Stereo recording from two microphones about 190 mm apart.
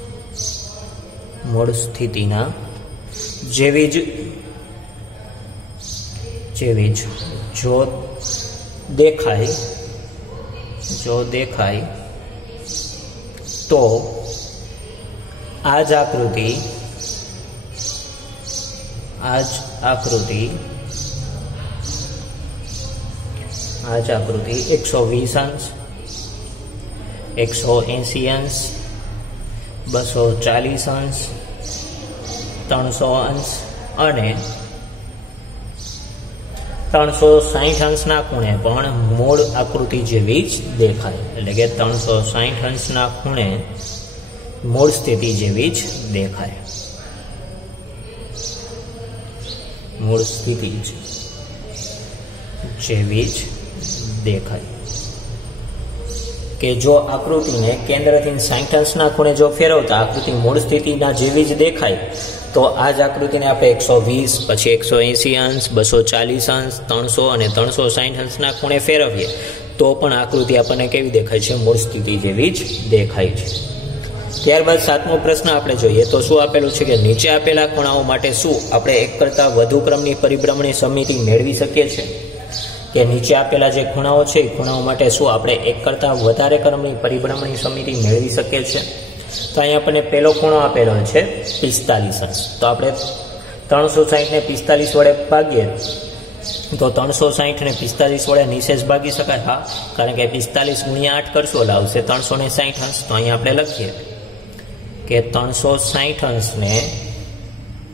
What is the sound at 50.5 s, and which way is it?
Speech, 20° left (ahead or behind).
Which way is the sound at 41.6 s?
40° left (ahead or behind).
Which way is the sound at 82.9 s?
30° left (ahead or behind).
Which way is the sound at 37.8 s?
40° left (ahead or behind).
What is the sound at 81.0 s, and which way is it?
A man's voice, 15° left (ahead or behind).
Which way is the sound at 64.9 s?
55° left (ahead or behind).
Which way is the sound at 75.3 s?
40° left (ahead or behind).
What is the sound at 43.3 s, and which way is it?
A man's voice, 35° left (ahead or behind).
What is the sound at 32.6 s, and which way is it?
A man's voice, 45° left (ahead or behind).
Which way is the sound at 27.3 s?
40° left (ahead or behind).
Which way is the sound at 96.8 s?
35° left (ahead or behind).